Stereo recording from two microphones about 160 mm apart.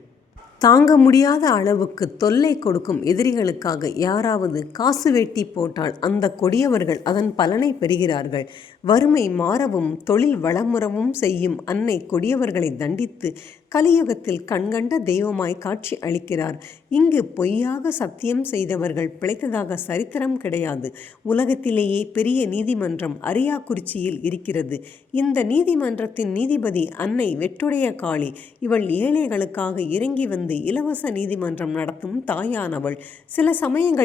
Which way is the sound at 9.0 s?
15° left (ahead or behind).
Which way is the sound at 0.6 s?
25° left (ahead or behind).